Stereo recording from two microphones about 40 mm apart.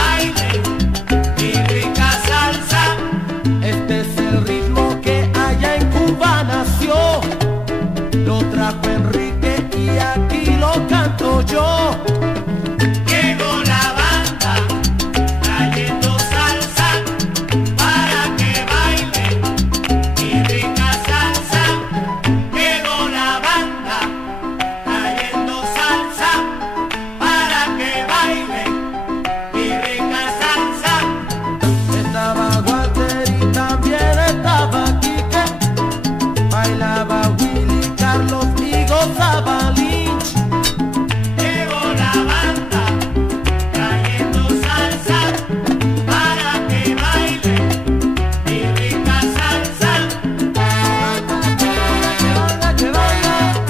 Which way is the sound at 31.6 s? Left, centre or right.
Centre.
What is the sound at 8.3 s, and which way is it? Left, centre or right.
Salsa music, centre.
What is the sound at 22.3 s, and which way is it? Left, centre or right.
Music, centre.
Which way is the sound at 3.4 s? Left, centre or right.
Centre.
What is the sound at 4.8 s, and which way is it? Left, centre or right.
Salsa music, centre.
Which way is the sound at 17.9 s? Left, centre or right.
Centre.